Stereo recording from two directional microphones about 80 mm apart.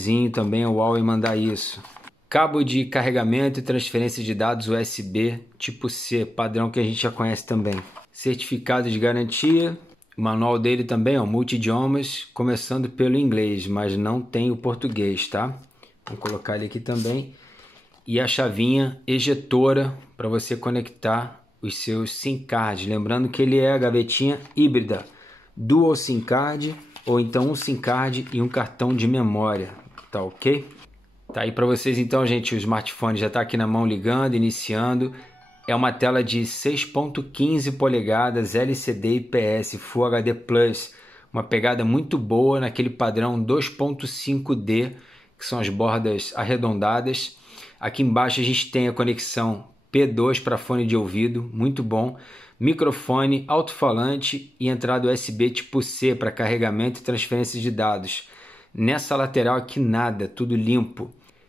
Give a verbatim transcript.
Também a Huawei mandar isso. Cabo de carregamento e transferência de dados U S B tipo C, padrão que a gente já conhece também. Certificado de garantia. O manual dele também, ó, multi-idiomas, começando pelo inglês, mas não tem o português, tá? Vou colocar ele aqui também. E a chavinha ejetora para você conectar os seus SIM cards. Lembrando que ele é a gavetinha híbrida, dual SIM card, ou então um SIM card e um cartão de memória, tá ok? Tá aí para vocês então, gente, o smartphone já está aqui na mão ligando, iniciando. É uma tela de seis ponto quinze polegadas L C D I P S Full H D Plus, uma pegada muito boa naquele padrão dois ponto cinco D, que são as bordas arredondadas. Aqui embaixo a gente tem a conexão P dois para fone de ouvido, muito bom. Microfone, alto-falante e entrada U S B tipo C para carregamento e transferência de dados. Nessa lateral aqui nada, tudo limpo.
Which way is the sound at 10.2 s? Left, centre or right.
Centre.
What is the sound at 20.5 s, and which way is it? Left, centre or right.
Speech, centre.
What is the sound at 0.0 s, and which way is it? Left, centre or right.
Speech, left.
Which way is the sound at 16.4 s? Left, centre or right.
Left.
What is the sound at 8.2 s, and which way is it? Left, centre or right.
Speech, centre.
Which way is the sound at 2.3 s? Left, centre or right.
Centre.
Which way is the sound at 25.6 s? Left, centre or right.
Left.